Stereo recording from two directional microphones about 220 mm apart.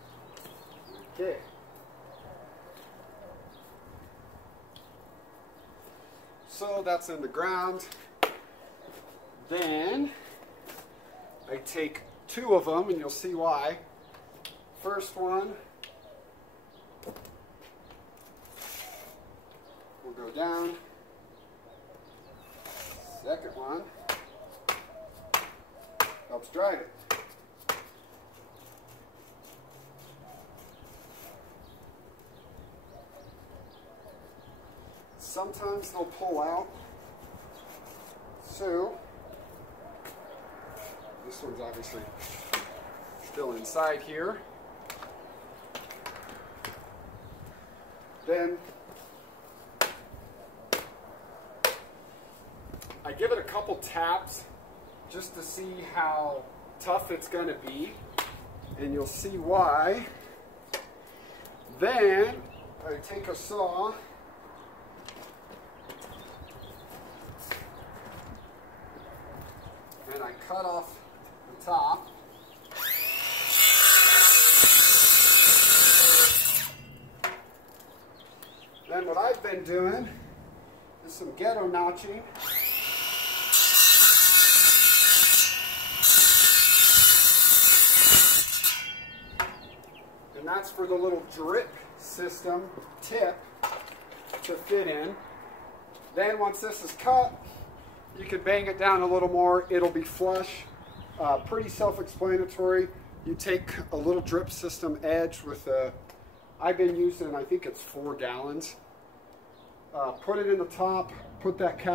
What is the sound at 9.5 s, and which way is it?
Speech, 20° left (ahead or behind).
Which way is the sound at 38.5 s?
15° left (ahead or behind).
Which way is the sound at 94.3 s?
25° left (ahead or behind).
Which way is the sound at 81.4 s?
15° left (ahead or behind).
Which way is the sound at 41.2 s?
5° left (ahead or behind).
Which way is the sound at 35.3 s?
15° left (ahead or behind).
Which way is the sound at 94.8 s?
15° left (ahead or behind).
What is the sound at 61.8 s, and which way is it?
Speech, 5° left (ahead or behind).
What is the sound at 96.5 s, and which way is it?
Speech, 10° left (ahead or behind).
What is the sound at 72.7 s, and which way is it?
Wood, 15° left (ahead or behind).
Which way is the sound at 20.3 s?
20° left (ahead or behind).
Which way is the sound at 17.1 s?
10° left (ahead or behind).